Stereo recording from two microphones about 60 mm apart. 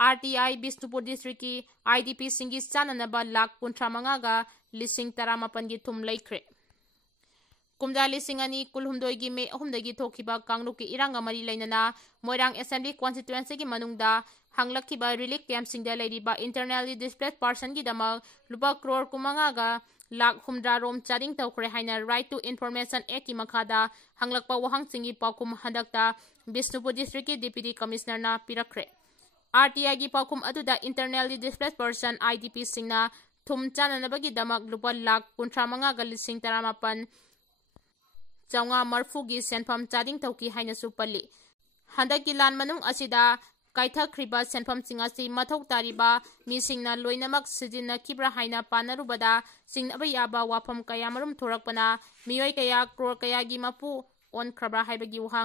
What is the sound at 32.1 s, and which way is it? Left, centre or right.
A woman's voice, left.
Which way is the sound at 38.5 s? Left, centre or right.
Left.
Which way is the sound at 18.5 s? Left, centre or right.
Left.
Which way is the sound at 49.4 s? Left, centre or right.
Left.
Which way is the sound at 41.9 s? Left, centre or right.
Left.